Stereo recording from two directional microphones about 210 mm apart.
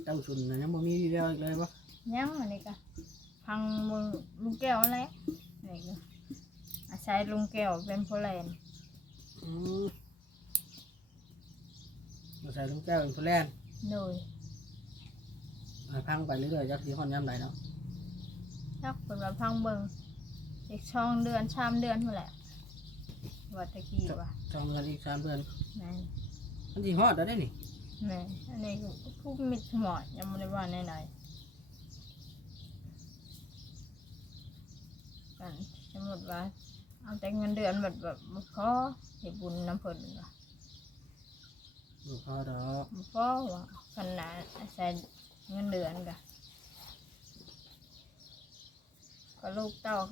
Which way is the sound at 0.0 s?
55° right (ahead or behind).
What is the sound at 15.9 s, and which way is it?
Speech, 50° right (ahead or behind).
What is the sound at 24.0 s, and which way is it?
Speech, 50° right (ahead or behind).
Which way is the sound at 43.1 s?
Centre (ahead or behind).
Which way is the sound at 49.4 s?
5° right (ahead or behind).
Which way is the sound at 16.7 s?
50° right (ahead or behind).